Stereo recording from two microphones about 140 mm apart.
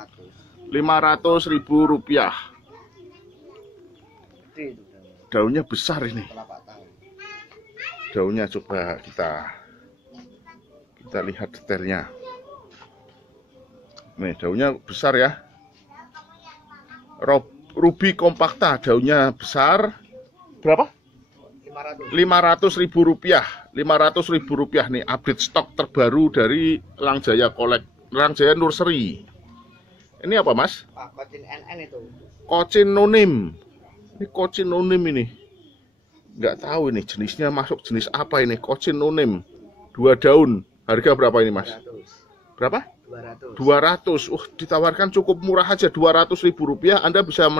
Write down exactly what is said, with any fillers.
lima ratus ribu rupiah. Daunnya besar ini. Daunnya coba kita kita lihat detailnya. Nih, daunnya besar ya. Ruby compacta, daunnya besar. Berapa? lima ratus ribu rupiah. lima ratus ribu rupiah nih, update stok terbaru dari Langjaya Kolek, Langjaya Nursery. Ini apa, Mas? Pak, Kocin N N itu. Kocin nonim. Ini Kocin nonim ini. Nggak tahu ini jenisnya masuk jenis apa ini. Kocin nonim. Dua daun. Harga berapa ini, Mas? dua ratus. Berapa? dua ratus. dua ratus. Uh, ditawarkan cukup murah aja, dua ratus ribu rupiah. Anda bisa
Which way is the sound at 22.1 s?
15° left (ahead or behind).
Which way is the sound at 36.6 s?
30° left (ahead or behind).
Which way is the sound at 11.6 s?
25° left (ahead or behind).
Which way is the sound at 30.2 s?
20° left (ahead or behind).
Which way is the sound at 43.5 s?
20° left (ahead or behind).